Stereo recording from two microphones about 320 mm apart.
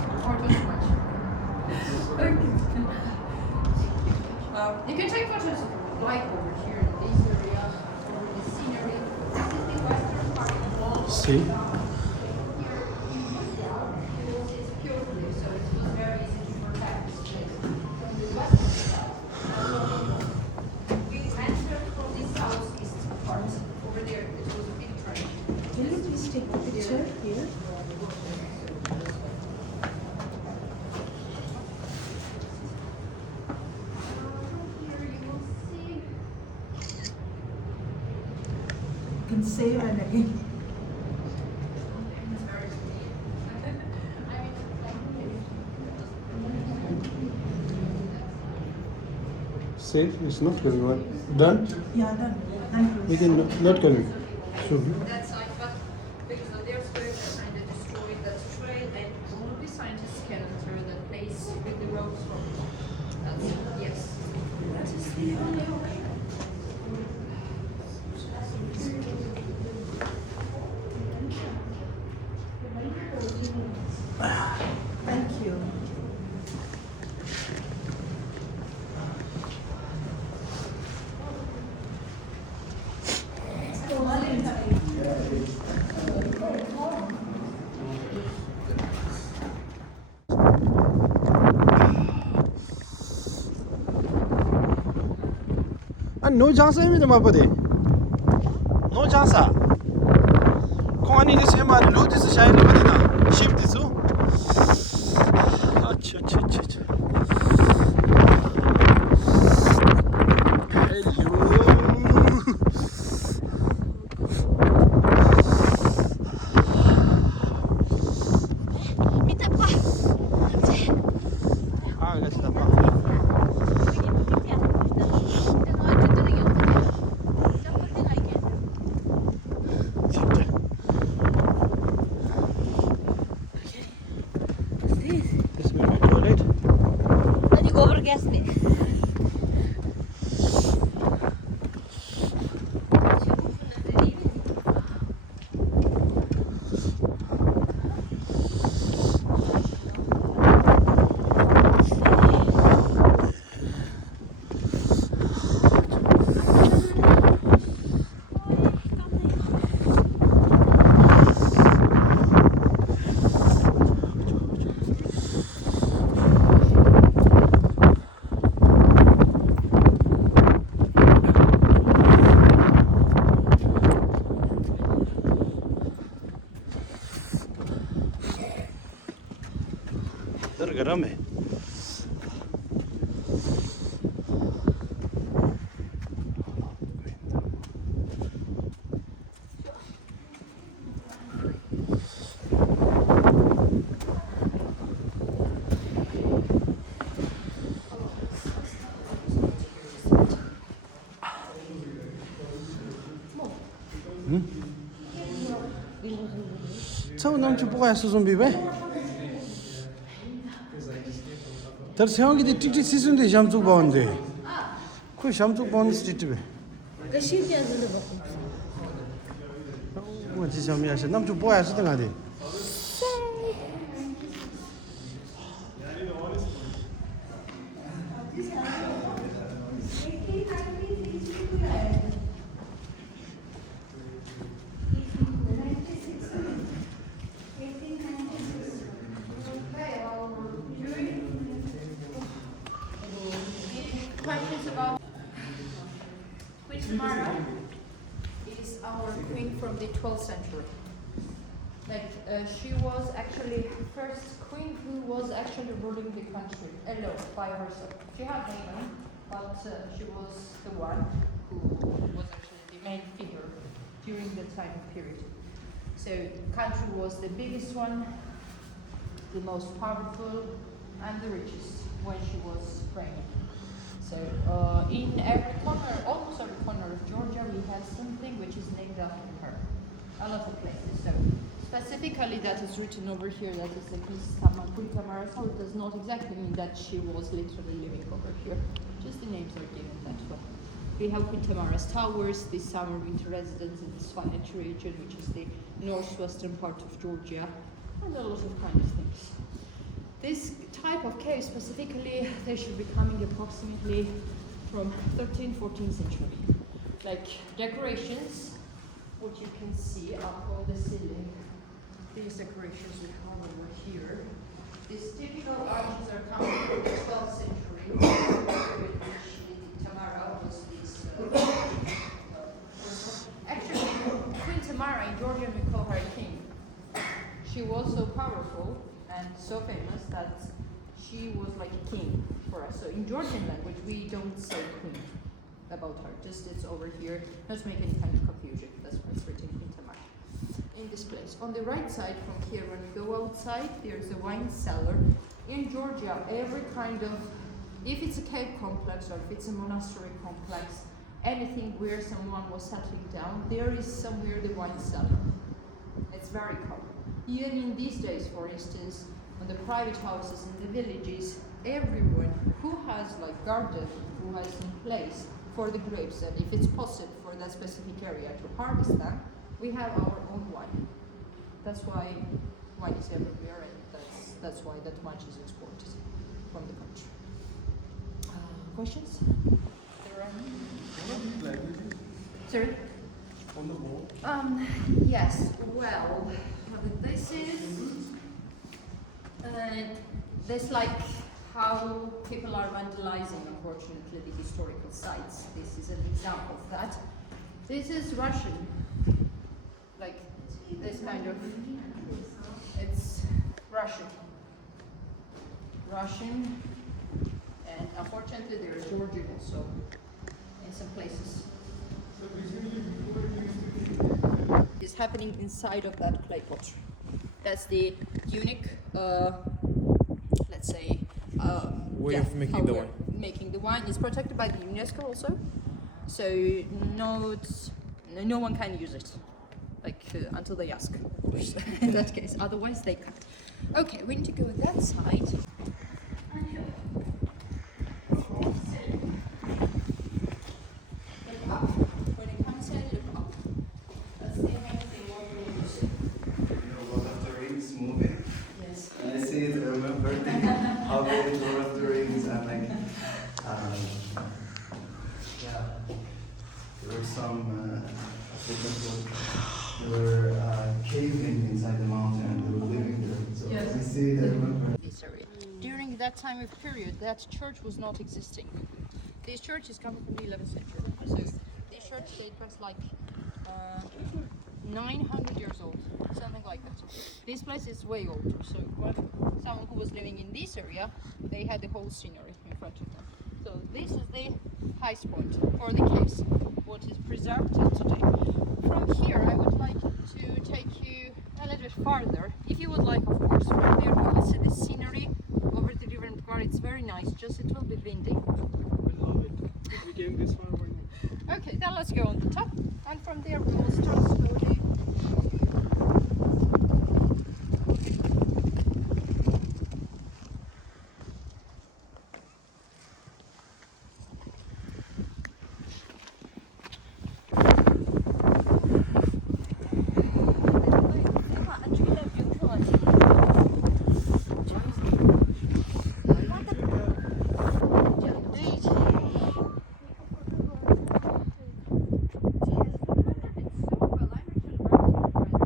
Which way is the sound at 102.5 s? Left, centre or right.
Right.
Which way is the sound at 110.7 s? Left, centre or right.
Centre.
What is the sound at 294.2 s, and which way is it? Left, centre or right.
A woman's voice, right.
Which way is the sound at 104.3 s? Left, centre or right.
Centre.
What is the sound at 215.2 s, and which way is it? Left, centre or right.
A man's voice, centre.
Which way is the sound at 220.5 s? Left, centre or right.
Centre.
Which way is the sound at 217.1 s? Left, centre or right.
Left.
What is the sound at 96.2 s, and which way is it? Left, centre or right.
Speech, centre.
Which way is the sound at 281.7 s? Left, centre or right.
Right.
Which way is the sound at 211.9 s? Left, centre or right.
Centre.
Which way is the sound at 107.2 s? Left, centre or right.
Centre.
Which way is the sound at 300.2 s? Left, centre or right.
Right.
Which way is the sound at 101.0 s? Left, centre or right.
Centre.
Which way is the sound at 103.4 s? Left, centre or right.
Centre.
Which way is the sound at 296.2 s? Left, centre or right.
Right.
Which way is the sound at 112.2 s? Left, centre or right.
Centre.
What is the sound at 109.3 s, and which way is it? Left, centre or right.
Wind noise, centre.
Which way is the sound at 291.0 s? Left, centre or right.
Right.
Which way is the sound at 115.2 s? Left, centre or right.
Centre.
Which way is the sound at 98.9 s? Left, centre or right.
Centre.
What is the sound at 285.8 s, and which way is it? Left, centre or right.
Speech, centre.